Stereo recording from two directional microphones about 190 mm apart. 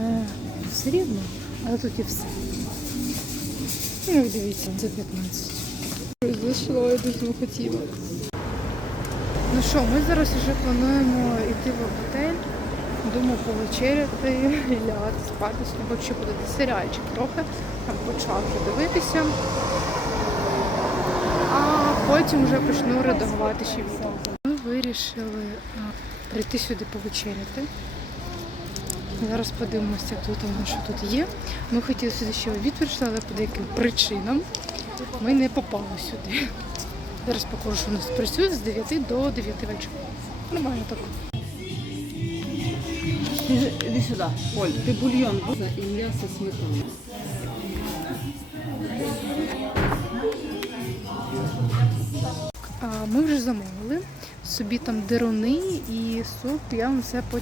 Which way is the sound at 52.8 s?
Centre (ahead or behind).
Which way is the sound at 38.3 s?
10° right (ahead or behind).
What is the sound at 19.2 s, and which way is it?
Vehicle, 25° right (ahead or behind).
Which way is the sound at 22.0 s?
5° right (ahead or behind).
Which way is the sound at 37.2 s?
5° right (ahead or behind).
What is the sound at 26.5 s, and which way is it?
Speech, 10° right (ahead or behind).